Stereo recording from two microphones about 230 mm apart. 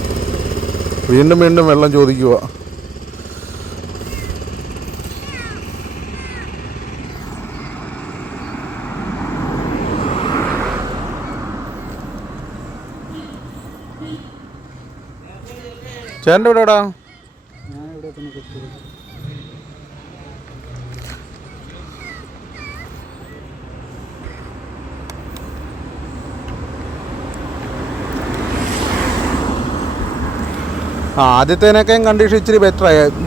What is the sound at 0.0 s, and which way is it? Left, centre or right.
Vehicle, left.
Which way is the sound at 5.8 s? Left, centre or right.
Left.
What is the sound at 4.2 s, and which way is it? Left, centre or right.
Vehicle, left.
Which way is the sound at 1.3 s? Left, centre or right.
Centre.